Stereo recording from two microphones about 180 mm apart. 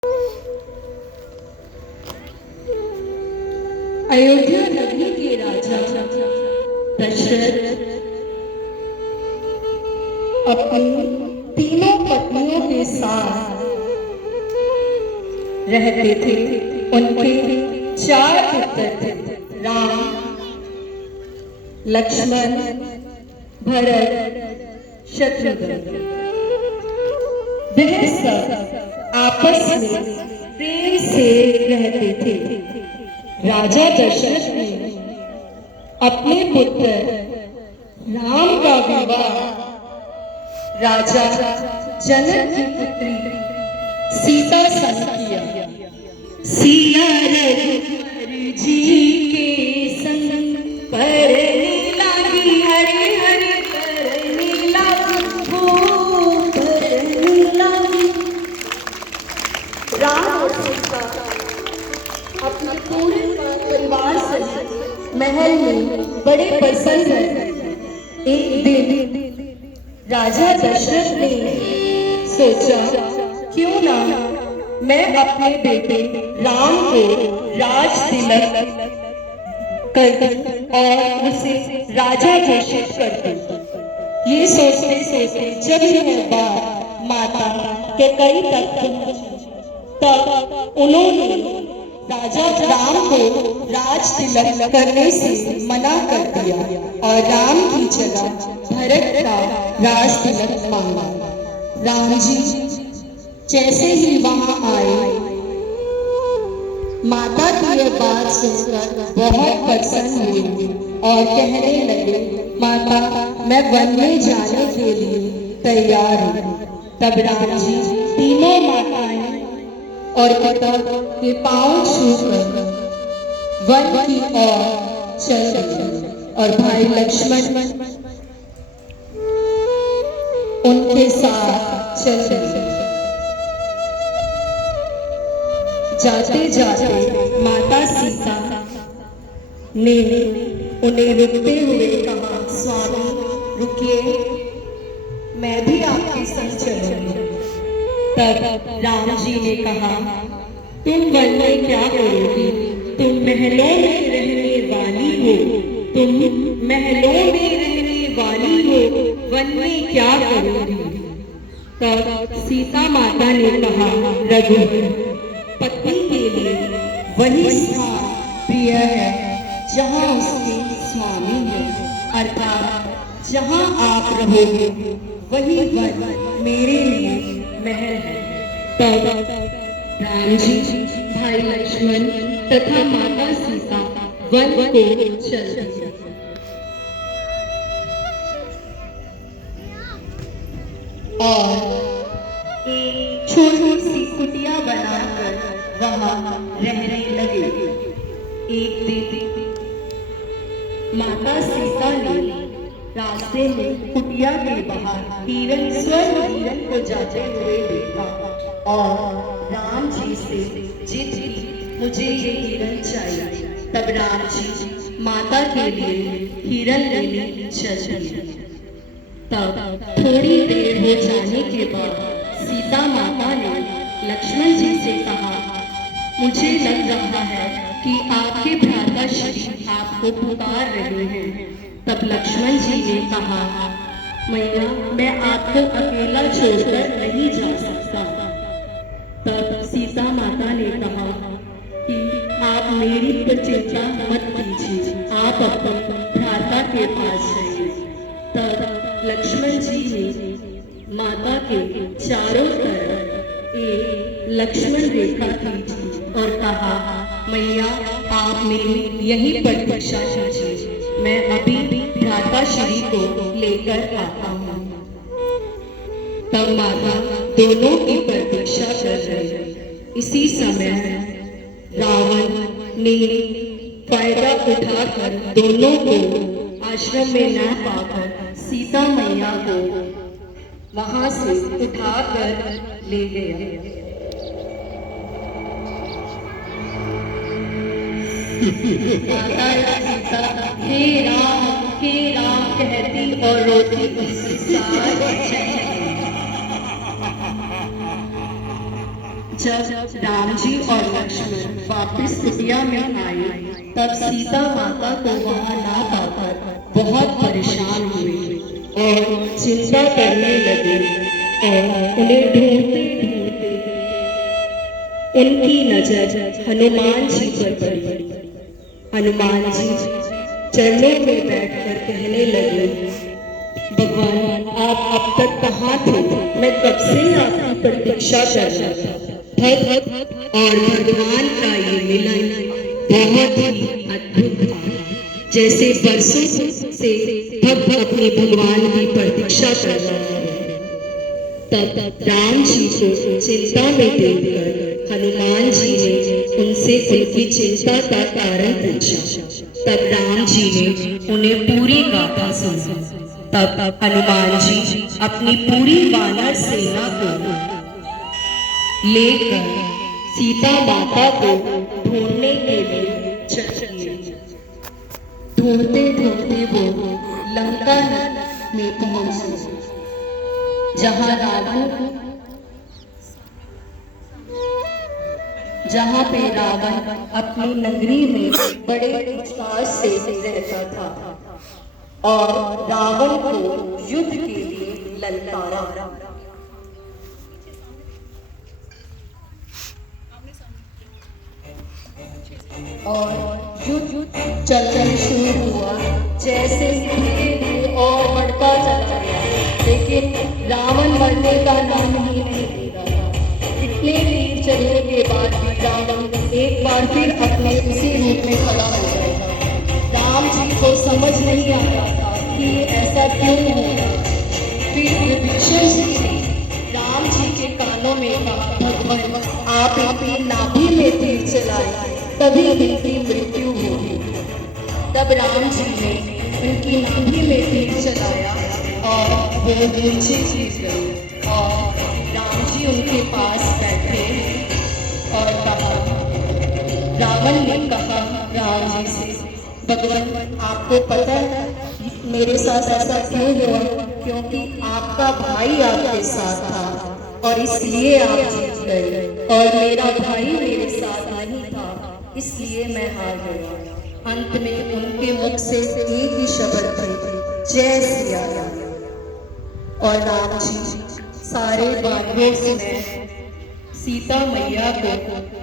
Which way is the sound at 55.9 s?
55° right (ahead or behind).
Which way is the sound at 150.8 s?
65° left (ahead or behind).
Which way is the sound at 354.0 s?
35° left (ahead or behind).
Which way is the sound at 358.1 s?
35° left (ahead or behind).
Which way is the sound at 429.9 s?
25° left (ahead or behind).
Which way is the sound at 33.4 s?
60° left (ahead or behind).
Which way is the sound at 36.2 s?
60° left (ahead or behind).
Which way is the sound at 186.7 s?
65° left (ahead or behind).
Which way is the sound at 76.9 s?
40° left (ahead or behind).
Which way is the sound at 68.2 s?
60° left (ahead or behind).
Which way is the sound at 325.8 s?
55° left (ahead or behind).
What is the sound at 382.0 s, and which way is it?
Music, 45° left (ahead or behind).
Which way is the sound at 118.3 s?
35° left (ahead or behind).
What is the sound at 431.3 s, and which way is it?
Music, 45° left (ahead or behind).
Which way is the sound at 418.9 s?
45° left (ahead or behind).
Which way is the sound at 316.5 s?
65° left (ahead or behind).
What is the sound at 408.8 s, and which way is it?
Music, 45° left (ahead or behind).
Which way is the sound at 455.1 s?
20° left (ahead or behind).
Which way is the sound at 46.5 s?
60° left (ahead or behind).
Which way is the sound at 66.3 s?
45° left (ahead or behind).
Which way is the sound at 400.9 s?
50° left (ahead or behind).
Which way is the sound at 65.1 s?
20° left (ahead or behind).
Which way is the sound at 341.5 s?
55° left (ahead or behind).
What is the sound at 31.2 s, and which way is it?
Music, 65° left (ahead or behind).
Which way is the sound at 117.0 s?
60° left (ahead or behind).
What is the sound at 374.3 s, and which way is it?
Speech, 55° left (ahead or behind).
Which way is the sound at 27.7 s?
55° left (ahead or behind).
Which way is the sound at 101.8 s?
65° left (ahead or behind).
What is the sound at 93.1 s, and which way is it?
A woman's voice, 35° left (ahead or behind).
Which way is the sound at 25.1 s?
60° left (ahead or behind).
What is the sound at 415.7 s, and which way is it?
Music, 45° left (ahead or behind).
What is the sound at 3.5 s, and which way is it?
Music, 65° left (ahead or behind).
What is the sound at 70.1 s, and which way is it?
Speech, 55° left (ahead or behind).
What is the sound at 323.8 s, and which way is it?
Chant, 55° left (ahead or behind).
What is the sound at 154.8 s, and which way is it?
Music, 80° left.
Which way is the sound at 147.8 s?
65° left (ahead or behind).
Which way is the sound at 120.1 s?
65° left (ahead or behind).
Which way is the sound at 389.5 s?
5° left (ahead or behind).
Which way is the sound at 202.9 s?
75° left (ahead or behind).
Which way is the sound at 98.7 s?
65° left (ahead or behind).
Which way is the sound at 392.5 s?
50° left (ahead or behind).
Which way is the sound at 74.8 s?
55° left (ahead or behind).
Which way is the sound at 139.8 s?
90° left.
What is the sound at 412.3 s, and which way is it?
Speech, 50° left (ahead or behind).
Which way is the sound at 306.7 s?
70° left (ahead or behind).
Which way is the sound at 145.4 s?
65° left (ahead or behind).